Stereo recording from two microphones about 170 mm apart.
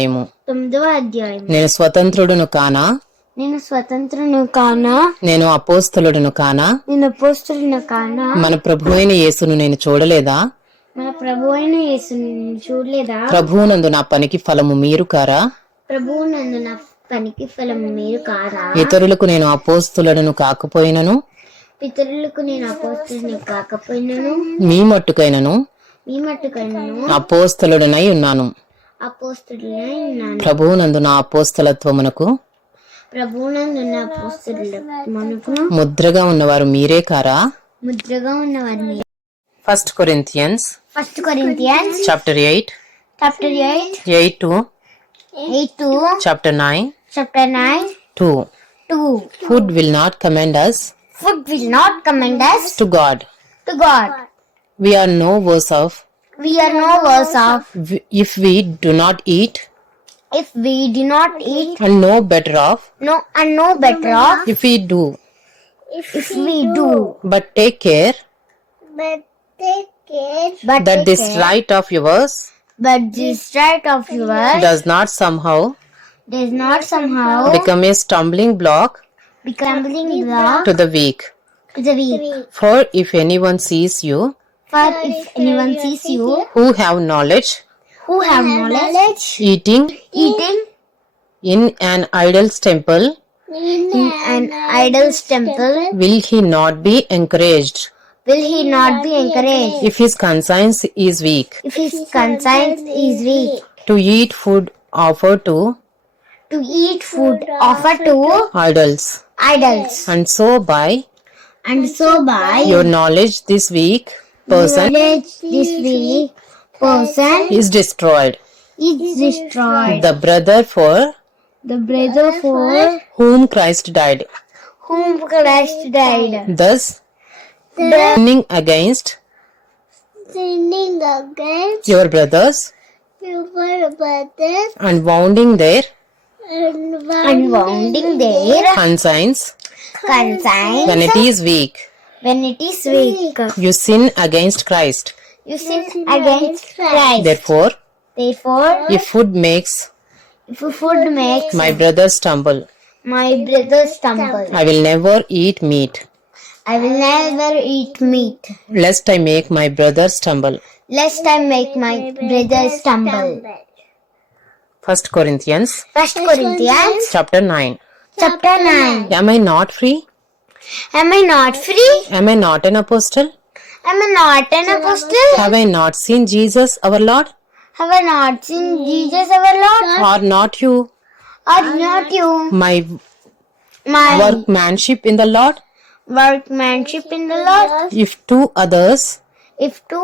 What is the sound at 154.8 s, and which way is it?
Speech, 30° right (ahead or behind).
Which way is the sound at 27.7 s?
35° right (ahead or behind).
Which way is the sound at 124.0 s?
40° right (ahead or behind).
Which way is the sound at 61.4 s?
20° left (ahead or behind).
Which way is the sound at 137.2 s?
5° left (ahead or behind).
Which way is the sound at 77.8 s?
Centre (ahead or behind).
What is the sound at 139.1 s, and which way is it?
Speech, 40° right (ahead or behind).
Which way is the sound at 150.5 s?
Centre (ahead or behind).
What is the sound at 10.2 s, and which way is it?
Speech, 25° right (ahead or behind).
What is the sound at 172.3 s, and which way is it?
Speech, 25° right (ahead or behind).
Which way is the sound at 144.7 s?
35° right (ahead or behind).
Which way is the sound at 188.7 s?
25° right (ahead or behind).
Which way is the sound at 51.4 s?
20° left (ahead or behind).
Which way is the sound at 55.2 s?
25° right (ahead or behind).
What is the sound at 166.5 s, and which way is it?
A child's voice, 15° left (ahead or behind).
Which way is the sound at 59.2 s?
50° right (ahead or behind).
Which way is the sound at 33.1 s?
25° right (ahead or behind).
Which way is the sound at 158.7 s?
50° right (ahead or behind).